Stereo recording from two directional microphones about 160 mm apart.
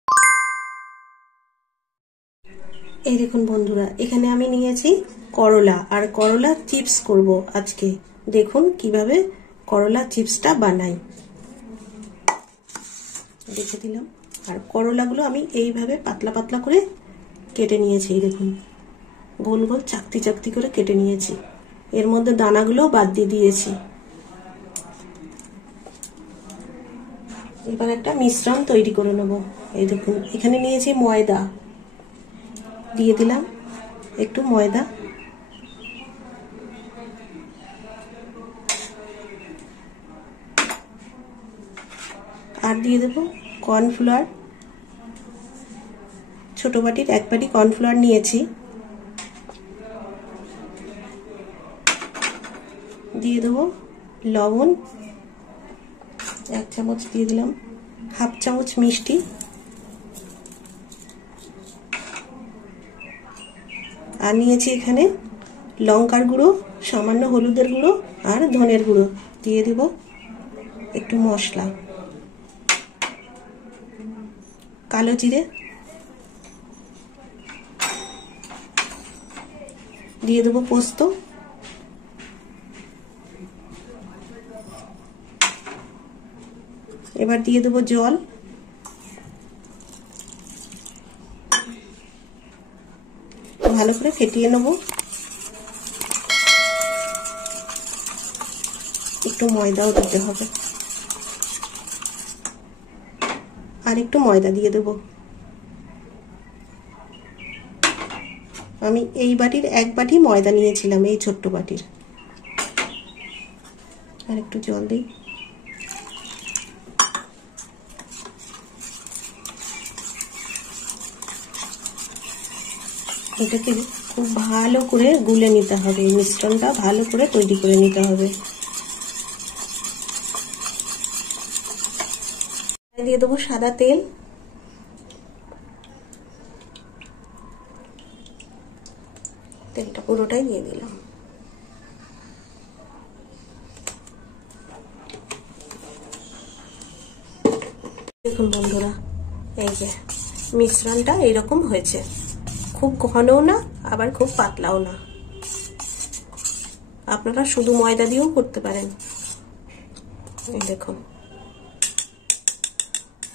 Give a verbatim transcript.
এই দেখুন বন্ধুরা, এখানে আমি নিয়েছি করলা, আর করলা চিপস করব আজকে। দেখুন কিভাবে করলা চিপসটা বানাই, দেখে দিলাম। আর করলাগুলো আমি এইভাবে পাতলা পাতলা করে কেটে নিয়েছি, দেখুন গোল গোল চাকতি চাকতি করে কেটে নিয়েছি। এর মধ্যে দানাগুলো বাদ দিয়ে দিয়েছি। এবার একটা মিশ্রণ তৈরি করে নেব। এই দেখুন এখানে নিয়েছি ময়দা, দিয়ে দিলাম একটু ময়দা। আর দিয়ে দেব কর্নফ্লাওয়ার, ছোট বাটির এক বাটি কর্নফ্লাওয়ার নিয়েছি। দিয়ে দেব লবণ এক চামচ, দিয়ে দিলাম হাফ চামচ মিষ্টি, আর নিয়েছি এখানে লঙ্কার গুঁড়ো, সামান্য হলুদের গুঁড়ো আর ধনের গুঁড়ো। দিয়ে দেব একটু মশলা, কালো জিরে, দিয়ে দেব পোস্ত, এবার দিয়ে দেব জল, ভালো করে ফেটিয়ে নেব। একটু ময়দাও দিতে হবে, আর একটু ময়দা দিয়ে দেব। আমি এই বাটির এক বাটি ময়দা নিয়েছিলাম, এই ছোট্ট বাটির। আর একটু জল দিই। এটাকে খুব ভালো করে গুলে নিতে হবে, মিশ্রণটা ভালো করে তৈরি করে নিতে হবে। দিয়ে দেবো সাদা তেল, তেলটা পুরোটাই দিয়ে দিলাম। দেখুন বন্ধুরা, এই যে মিশ্রণটা এইরকম হয়েছে, খুব ঘনও না আবার খুব পাতলাও না। আপনারা শুধু ময়দা দিয়েও করতে পারেন। এই দেখুন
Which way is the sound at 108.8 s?
50° left (ahead or behind).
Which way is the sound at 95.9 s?
Centre (ahead or behind).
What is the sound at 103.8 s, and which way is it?
A woman's voice, 50° left (ahead or behind).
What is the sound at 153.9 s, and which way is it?
A woman's voice, 70° left (ahead or behind).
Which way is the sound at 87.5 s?
50° left (ahead or behind).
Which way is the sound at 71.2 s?
50° left (ahead or behind).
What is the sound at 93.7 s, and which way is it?
A woman's voice, 50° left (ahead or behind).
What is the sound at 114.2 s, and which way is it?
A woman's voice, 55° left (ahead or behind).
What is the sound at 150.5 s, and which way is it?
Speech, 85° left.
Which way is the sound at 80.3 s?
50° left (ahead or behind).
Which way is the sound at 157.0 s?
75° left (ahead or behind).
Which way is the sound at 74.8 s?
55° left (ahead or behind).